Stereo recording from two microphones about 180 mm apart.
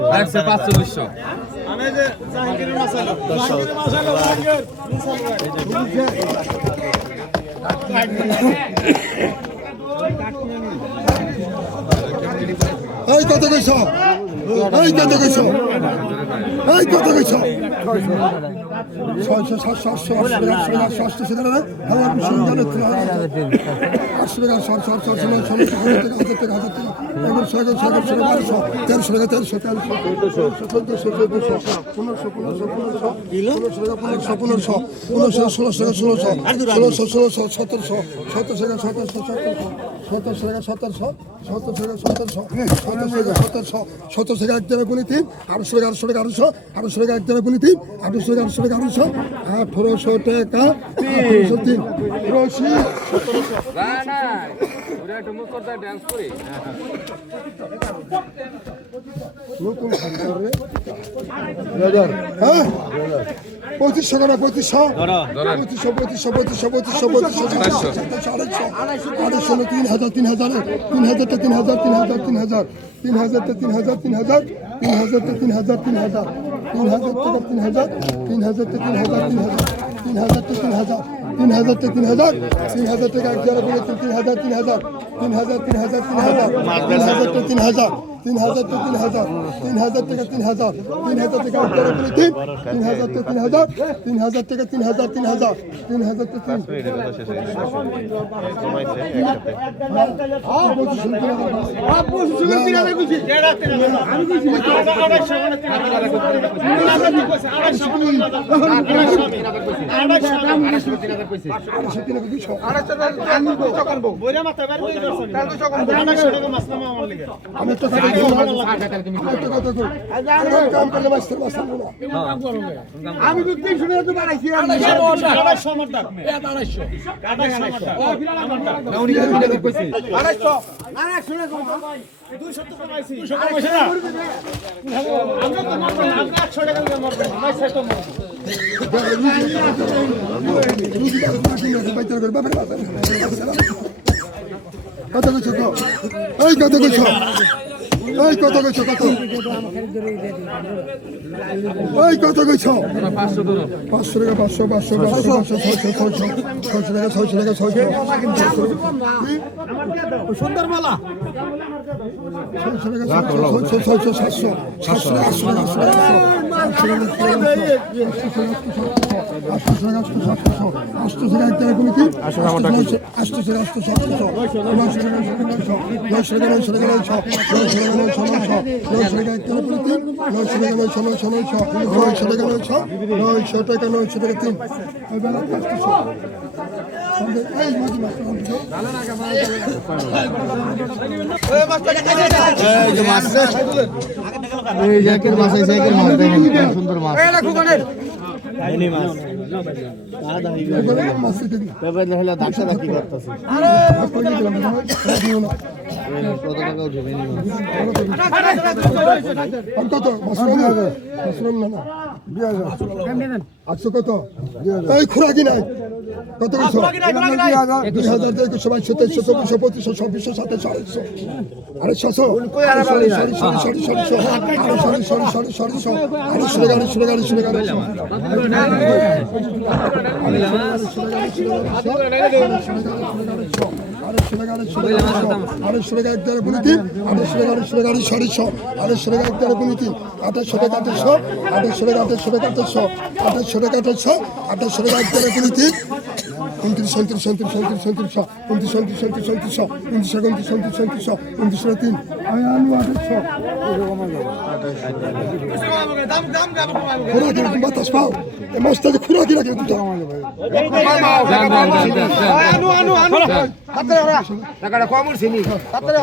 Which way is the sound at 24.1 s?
60° right (ahead or behind).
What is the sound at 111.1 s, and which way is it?
Speech, 40° right (ahead or behind).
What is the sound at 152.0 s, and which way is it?
Speech, 65° right (ahead or behind).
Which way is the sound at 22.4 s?
55° right (ahead or behind).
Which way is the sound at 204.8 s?
50° right (ahead or behind).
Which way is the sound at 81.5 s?
50° right (ahead or behind).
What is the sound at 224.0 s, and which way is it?
A man's voice, 50° right (ahead or behind).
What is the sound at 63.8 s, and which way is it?
Speech, 50° right (ahead or behind).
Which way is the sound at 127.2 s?
45° right (ahead or behind).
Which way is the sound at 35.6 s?
50° right (ahead or behind).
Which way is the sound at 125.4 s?
40° right (ahead or behind).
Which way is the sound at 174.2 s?
50° right (ahead or behind).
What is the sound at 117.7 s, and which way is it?
Speech, 40° right (ahead or behind).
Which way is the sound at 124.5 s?
30° right (ahead or behind).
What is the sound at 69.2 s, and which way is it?
Speech, 50° right (ahead or behind).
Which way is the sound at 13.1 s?
65° right (ahead or behind).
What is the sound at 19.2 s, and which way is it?
Speech, 60° right (ahead or behind).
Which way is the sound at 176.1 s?
65° right (ahead or behind).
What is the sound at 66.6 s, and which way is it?
Speech, 55° right (ahead or behind).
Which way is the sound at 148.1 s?
70° right (ahead or behind).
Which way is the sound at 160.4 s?
30° right (ahead or behind).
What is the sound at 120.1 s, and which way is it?
Speech, 45° right (ahead or behind).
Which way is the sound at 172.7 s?
65° right (ahead or behind).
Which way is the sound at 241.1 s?
35° right (ahead or behind).